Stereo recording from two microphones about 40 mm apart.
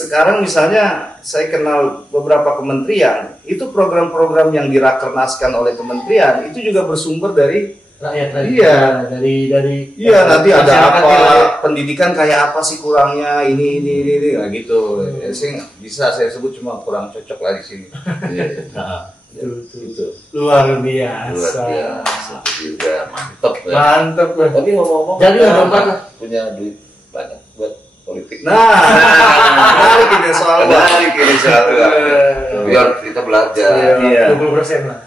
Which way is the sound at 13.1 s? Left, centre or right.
Centre.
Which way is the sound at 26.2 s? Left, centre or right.
Centre.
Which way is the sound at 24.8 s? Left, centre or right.
Centre.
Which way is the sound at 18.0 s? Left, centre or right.
Left.